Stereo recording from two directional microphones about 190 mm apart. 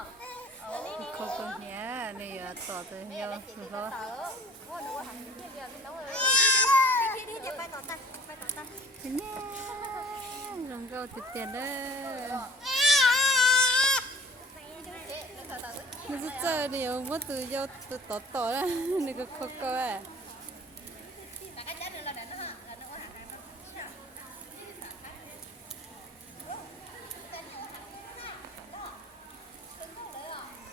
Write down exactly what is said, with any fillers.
không có nhé này tỏ từ nhau rồi lòng câu thịt tiền đó nó rất chơi đi ông mất từ nhau từ tỏ tỏ ra này có không có à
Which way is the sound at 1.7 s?
10° right (ahead or behind).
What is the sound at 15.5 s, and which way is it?
A woman's voice, 5° right (ahead or behind).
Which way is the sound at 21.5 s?
30° left (ahead or behind).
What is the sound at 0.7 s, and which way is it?
Children playing, 5° left (ahead or behind).